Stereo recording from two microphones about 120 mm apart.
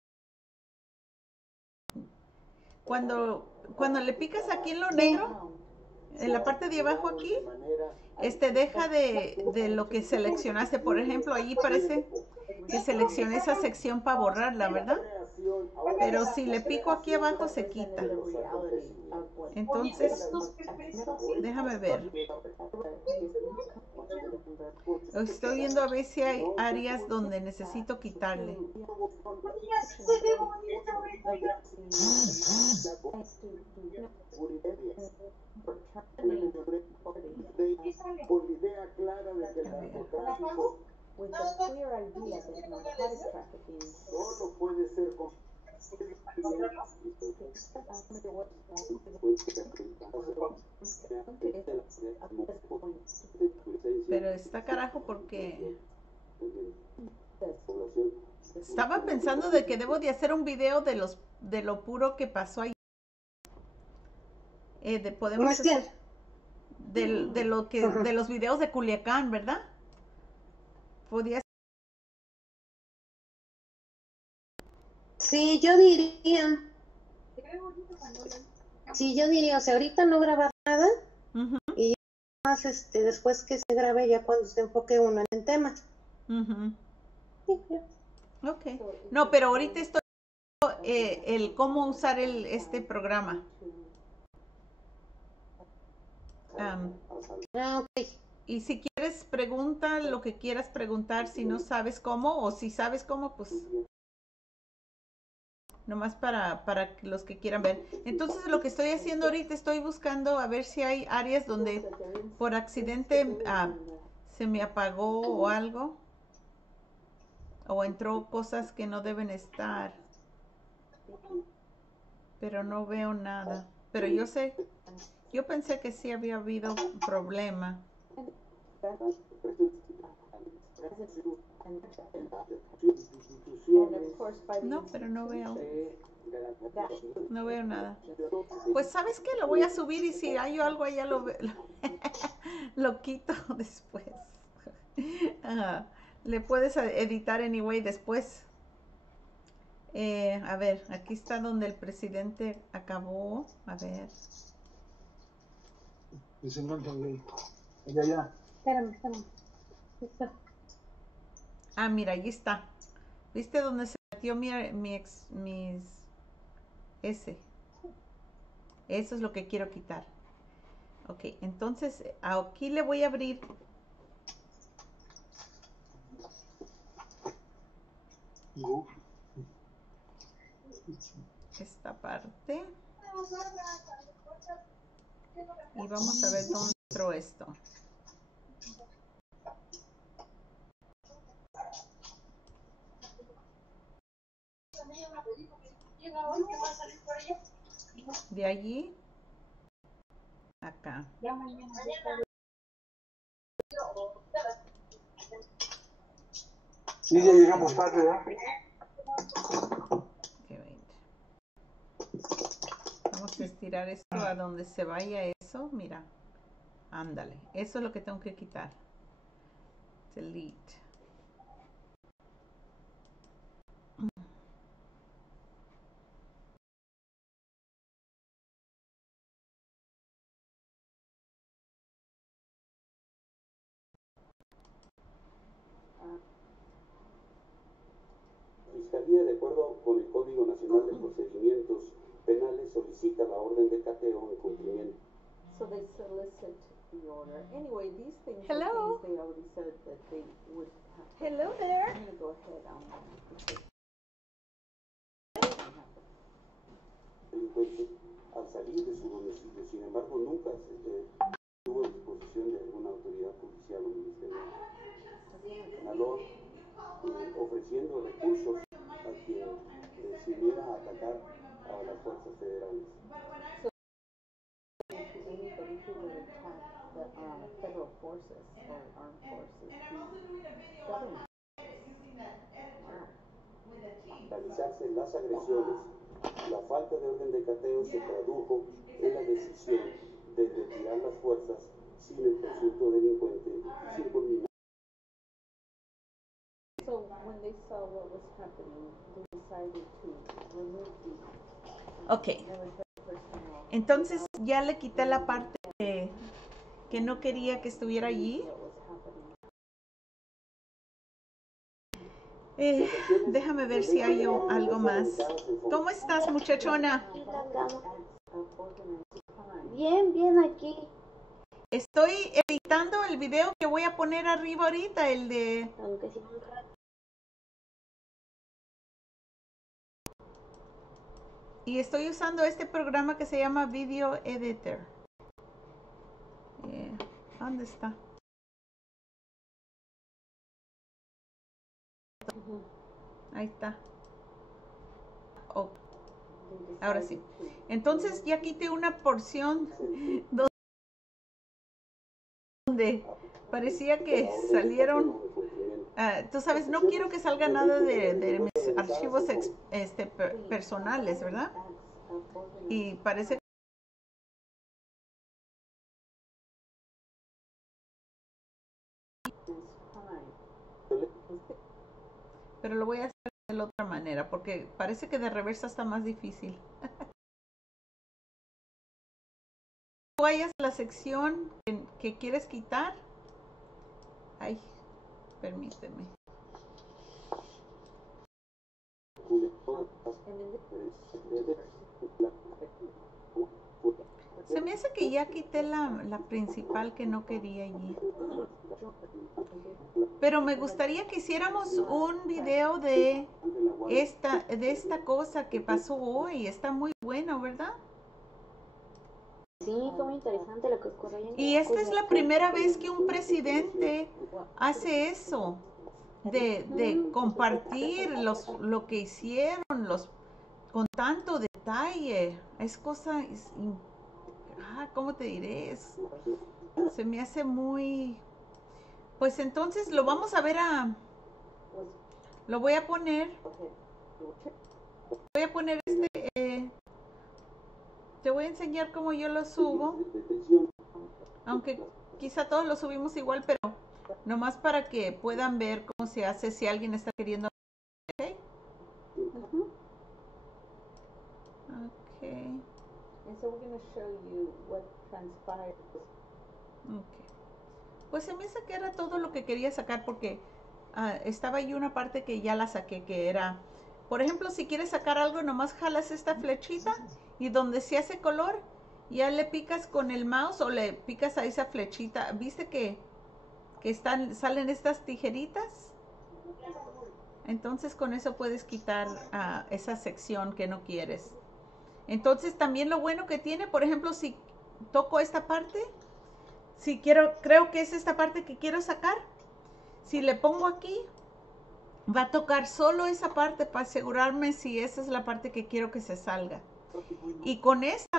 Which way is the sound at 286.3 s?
Centre (ahead or behind).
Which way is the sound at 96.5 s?
5° right (ahead or behind).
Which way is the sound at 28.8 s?
15° right (ahead or behind).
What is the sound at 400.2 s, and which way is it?
A woman's voice, centre (ahead or behind).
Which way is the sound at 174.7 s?
15° right (ahead or behind).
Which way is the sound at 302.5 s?
Centre (ahead or behind).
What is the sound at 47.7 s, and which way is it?
A woman's voice, 5° right (ahead or behind).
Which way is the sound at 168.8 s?
Centre (ahead or behind).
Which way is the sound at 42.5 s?
10° right (ahead or behind).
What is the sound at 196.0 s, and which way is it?
A woman's voice, 10° right (ahead or behind).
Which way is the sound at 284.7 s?
15° right (ahead or behind).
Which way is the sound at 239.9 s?
5° left (ahead or behind).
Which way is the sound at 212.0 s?
10° right (ahead or behind).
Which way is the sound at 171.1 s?
5° right (ahead or behind).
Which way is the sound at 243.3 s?
15° right (ahead or behind).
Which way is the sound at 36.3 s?
10° right (ahead or behind).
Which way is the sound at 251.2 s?
25° right (ahead or behind).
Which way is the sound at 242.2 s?
5° left (ahead or behind).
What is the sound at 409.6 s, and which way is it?
A woman's voice, 10° right (ahead or behind).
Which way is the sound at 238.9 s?
10° left (ahead or behind).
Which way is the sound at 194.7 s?
10° right (ahead or behind).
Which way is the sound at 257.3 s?
Centre (ahead or behind).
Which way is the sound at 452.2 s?
5° right (ahead or behind).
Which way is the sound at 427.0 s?
Centre (ahead or behind).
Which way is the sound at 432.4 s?
5° right (ahead or behind).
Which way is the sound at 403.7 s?
5° right (ahead or behind).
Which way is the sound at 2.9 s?
5° right (ahead or behind).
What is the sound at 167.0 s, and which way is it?
Speech, centre (ahead or behind).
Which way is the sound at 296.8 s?
10° right (ahead or behind).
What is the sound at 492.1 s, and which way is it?
A woman's voice, centre (ahead or behind).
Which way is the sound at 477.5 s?
5° right (ahead or behind).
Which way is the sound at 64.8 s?
5° right (ahead or behind).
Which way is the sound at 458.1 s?
5° right (ahead or behind).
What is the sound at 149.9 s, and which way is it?
Speech, centre (ahead or behind).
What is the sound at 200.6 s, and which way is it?
A woman's voice, 5° right (ahead or behind).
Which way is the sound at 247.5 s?
10° right (ahead or behind).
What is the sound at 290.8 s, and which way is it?
A woman's voice, centre (ahead or behind).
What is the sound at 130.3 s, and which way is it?
Music, 10° right (ahead or behind).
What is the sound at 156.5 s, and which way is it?
Speech, centre (ahead or behind).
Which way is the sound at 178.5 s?
10° right (ahead or behind).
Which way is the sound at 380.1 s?
Centre (ahead or behind).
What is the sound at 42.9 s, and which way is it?
Speech, centre (ahead or behind).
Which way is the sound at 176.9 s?
10° right (ahead or behind).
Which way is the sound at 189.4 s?
10° right (ahead or behind).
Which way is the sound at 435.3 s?
5° right (ahead or behind).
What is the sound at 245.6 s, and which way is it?
A woman's voice, 5° right (ahead or behind).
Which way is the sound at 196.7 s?
Centre (ahead or behind).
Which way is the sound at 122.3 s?
Centre (ahead or behind).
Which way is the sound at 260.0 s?
10° right (ahead or behind).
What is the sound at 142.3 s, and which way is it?
Speech, centre (ahead or behind).